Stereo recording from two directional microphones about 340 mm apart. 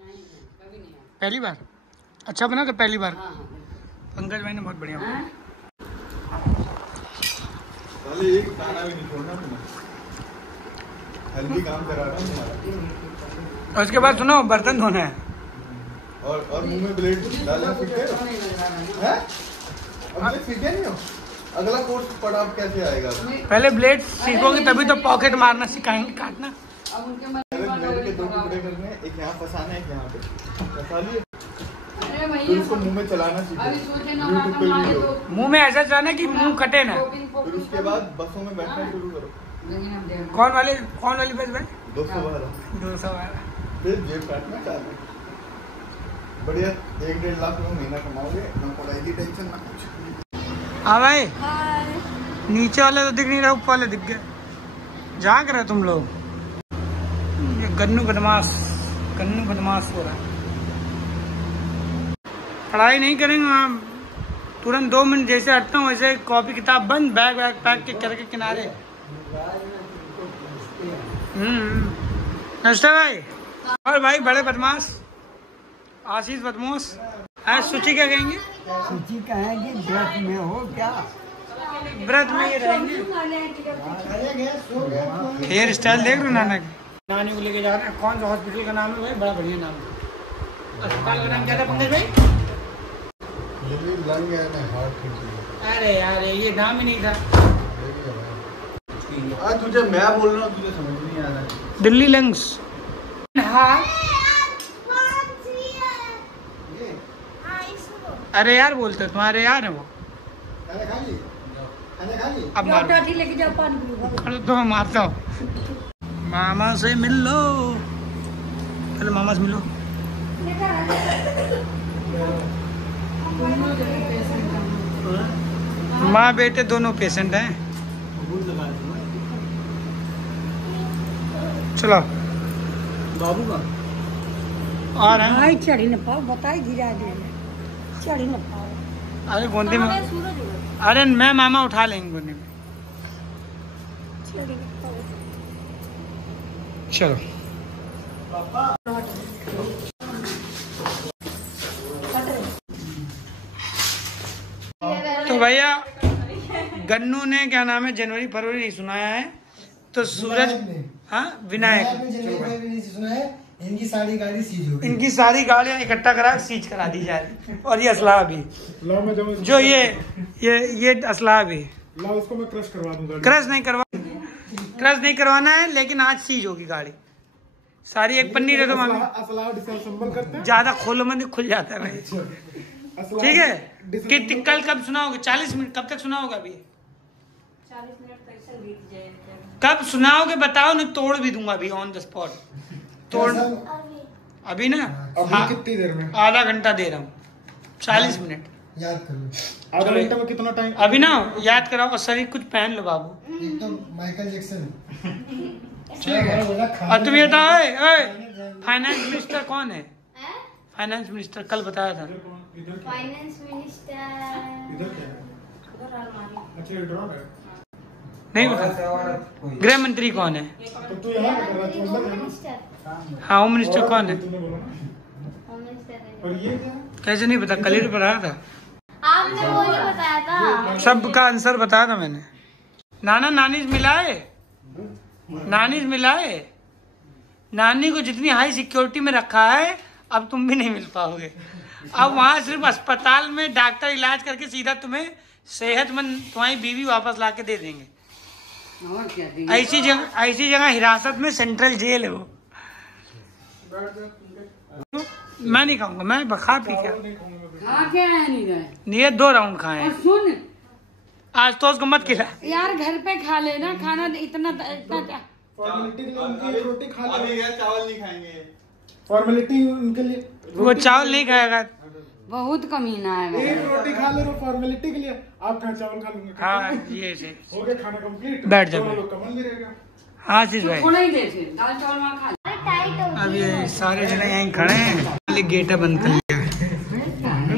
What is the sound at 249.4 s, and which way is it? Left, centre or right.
A woman's voice, centre.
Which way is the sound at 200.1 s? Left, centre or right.
Right.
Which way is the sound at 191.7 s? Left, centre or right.
Centre.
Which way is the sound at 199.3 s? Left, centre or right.
Right.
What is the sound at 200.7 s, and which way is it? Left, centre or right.
Speech, centre.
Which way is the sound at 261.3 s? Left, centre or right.
Centre.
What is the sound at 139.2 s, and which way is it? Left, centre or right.
Speech, centre.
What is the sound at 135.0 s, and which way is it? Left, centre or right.
Speech, centre.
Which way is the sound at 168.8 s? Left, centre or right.
Centre.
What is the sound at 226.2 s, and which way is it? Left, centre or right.
A woman's voice, right.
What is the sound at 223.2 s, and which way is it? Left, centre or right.
A woman's voice, centre.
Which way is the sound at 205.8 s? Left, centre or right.
Centre.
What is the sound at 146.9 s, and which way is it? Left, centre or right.
Speech, right.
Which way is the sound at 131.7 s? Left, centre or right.
Centre.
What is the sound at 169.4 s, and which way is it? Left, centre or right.
A man's voice, centre.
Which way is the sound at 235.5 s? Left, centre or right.
Centre.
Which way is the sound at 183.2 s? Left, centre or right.
Centre.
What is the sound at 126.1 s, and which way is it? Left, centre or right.
Speech, centre.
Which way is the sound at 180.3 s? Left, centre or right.
Centre.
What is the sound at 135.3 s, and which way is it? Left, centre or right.
A woman's voice, right.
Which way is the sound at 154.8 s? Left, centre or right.
Centre.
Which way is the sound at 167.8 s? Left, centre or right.
Centre.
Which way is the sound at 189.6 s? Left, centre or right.
Centre.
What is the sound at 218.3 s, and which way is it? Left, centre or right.
A woman's voice, centre.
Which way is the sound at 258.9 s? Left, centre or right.
Centre.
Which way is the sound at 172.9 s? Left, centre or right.
Centre.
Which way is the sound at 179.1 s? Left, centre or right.
Right.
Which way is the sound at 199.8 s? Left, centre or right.
Centre.